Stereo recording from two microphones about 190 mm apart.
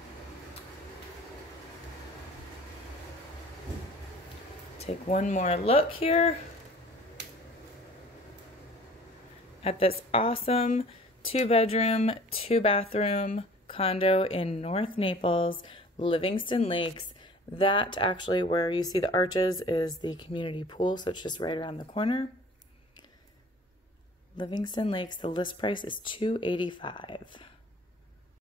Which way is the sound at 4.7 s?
35° left (ahead or behind).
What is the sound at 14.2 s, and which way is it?
A woman's voice, 30° left (ahead or behind).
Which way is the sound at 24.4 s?
25° left (ahead or behind).